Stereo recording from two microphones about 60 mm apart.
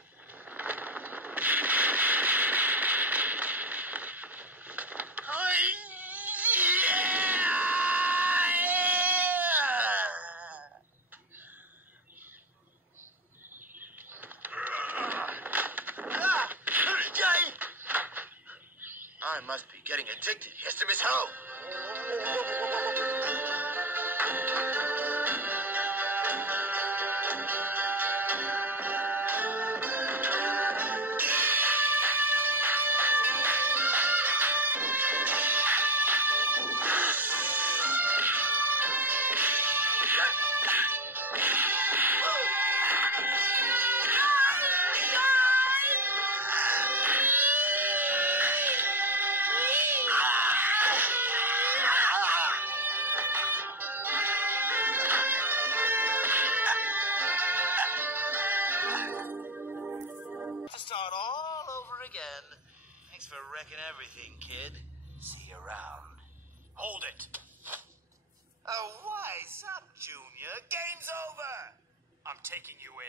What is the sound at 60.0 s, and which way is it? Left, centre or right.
Music, right.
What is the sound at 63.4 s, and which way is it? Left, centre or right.
A man's voice, centre.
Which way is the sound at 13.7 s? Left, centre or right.
Right.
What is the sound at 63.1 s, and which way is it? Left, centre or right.
Vehicle, centre.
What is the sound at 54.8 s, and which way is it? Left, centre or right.
Bagpipes, right.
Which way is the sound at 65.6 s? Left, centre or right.
Right.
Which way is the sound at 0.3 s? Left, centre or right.
Right.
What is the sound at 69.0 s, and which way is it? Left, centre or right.
A man's voice, right.